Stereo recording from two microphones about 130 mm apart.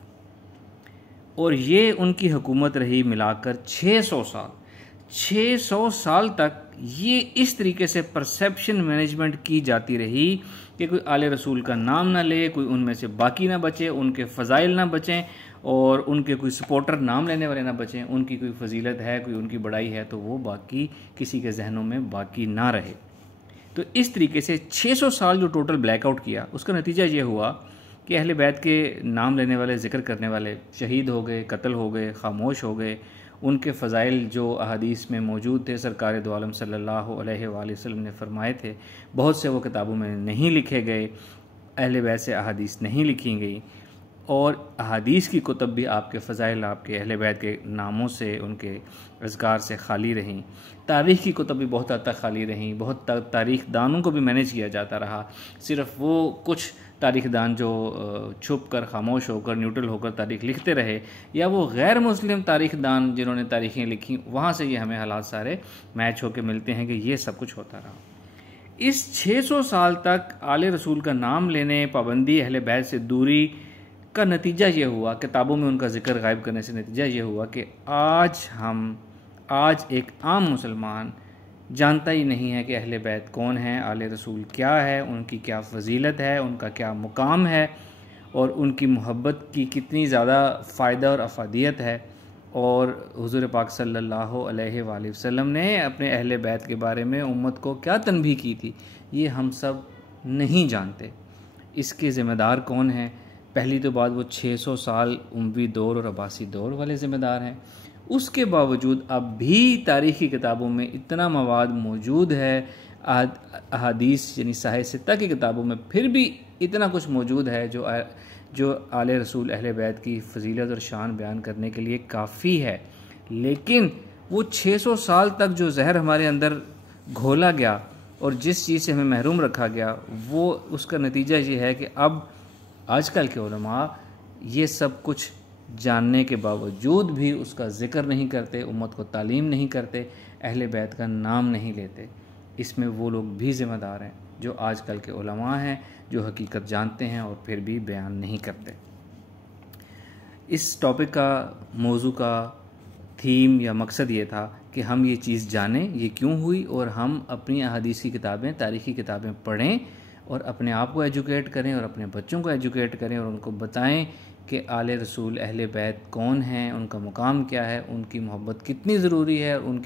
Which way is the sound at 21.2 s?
15° left (ahead or behind).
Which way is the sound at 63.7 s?
10° left (ahead or behind).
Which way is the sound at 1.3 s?
10° left (ahead or behind).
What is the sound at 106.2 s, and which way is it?
Speech, 35° left (ahead or behind).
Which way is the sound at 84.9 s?
15° left (ahead or behind).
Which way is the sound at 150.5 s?
20° left (ahead or behind).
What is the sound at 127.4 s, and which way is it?
Speech, 25° left (ahead or behind).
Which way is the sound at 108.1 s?
25° left (ahead or behind).